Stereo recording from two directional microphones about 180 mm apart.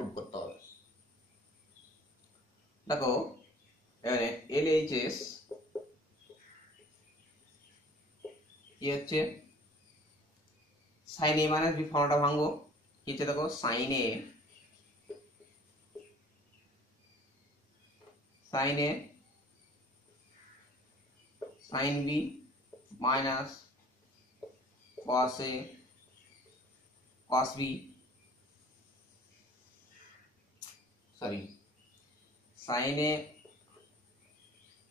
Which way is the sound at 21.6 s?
25° left (ahead or behind).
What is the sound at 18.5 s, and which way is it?
Speech, 20° left (ahead or behind).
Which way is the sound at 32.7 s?
15° left (ahead or behind).